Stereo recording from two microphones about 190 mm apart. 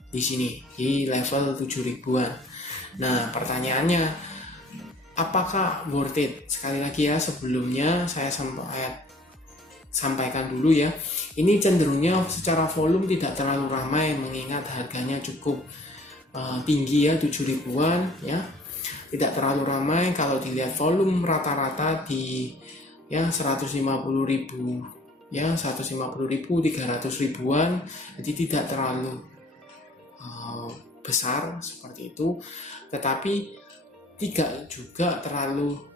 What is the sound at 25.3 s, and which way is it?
Speech, 35° left (ahead or behind).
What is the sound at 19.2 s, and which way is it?
Speech, 40° left (ahead or behind).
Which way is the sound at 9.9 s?
35° left (ahead or behind).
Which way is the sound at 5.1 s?
40° left (ahead or behind).